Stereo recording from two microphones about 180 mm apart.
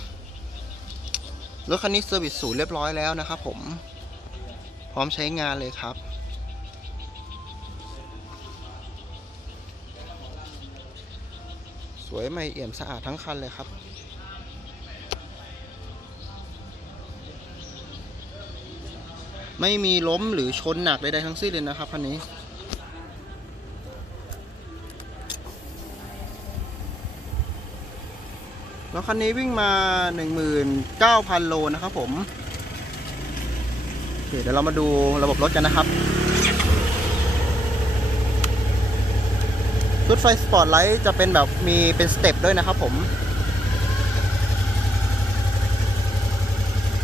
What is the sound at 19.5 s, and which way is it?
Speech, 20° right (ahead or behind).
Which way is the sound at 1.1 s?
5° right (ahead or behind).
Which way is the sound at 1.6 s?
10° right (ahead or behind).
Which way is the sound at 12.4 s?
10° right (ahead or behind).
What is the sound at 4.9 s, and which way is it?
Speech, centre (ahead or behind).